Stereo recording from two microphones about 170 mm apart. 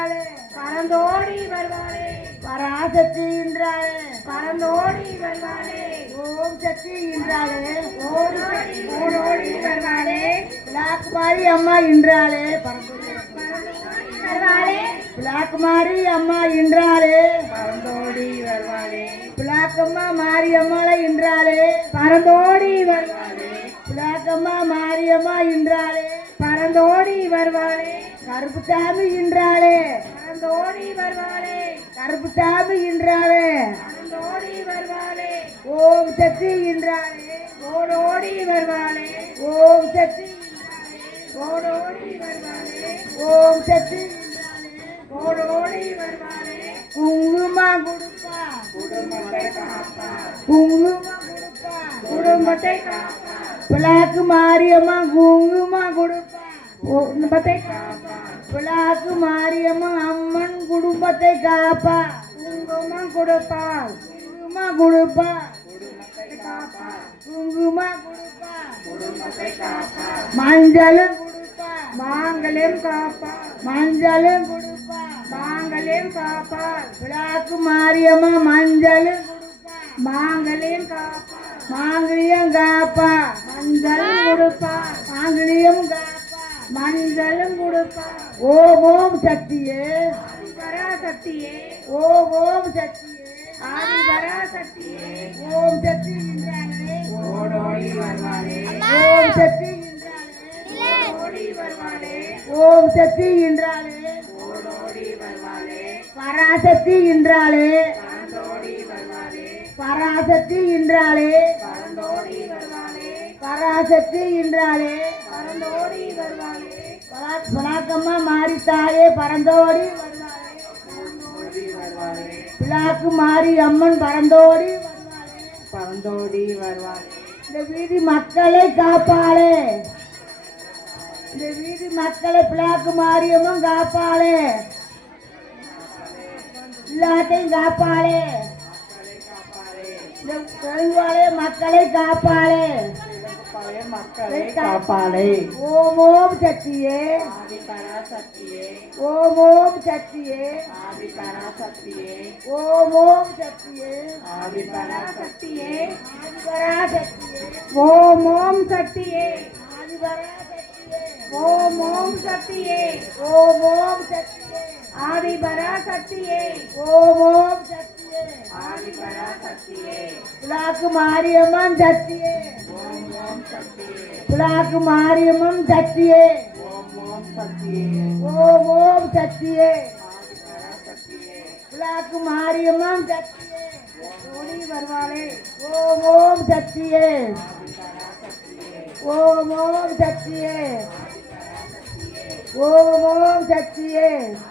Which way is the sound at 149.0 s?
Centre (ahead or behind).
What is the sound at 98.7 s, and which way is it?
Speech, 20° right (ahead or behind).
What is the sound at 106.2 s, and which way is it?
Speech, 10° left (ahead or behind).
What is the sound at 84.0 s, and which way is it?
Speech, 10° right (ahead or behind).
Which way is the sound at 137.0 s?
10° left (ahead or behind).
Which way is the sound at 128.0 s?
10° left (ahead or behind).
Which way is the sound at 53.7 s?
10° left (ahead or behind).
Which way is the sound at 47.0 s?
5° left (ahead or behind).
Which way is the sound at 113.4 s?
10° left (ahead or behind).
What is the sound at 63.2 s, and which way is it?
Music, 5° left (ahead or behind).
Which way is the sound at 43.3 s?
5° left (ahead or behind).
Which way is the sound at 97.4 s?
5° left (ahead or behind).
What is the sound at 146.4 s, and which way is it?
Music, 10° left (ahead or behind).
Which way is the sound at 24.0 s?
10° left (ahead or behind).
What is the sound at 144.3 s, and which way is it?
Music, 5° left (ahead or behind).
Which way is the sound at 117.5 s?
5° left (ahead or behind).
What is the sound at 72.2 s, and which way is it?
A woman's voice, 10° left (ahead or behind).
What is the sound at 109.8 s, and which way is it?
Child singing, 20° left (ahead or behind).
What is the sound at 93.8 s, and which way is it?
Speech, 25° right (ahead or behind).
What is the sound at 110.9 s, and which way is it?
Child singing, 10° left (ahead or behind).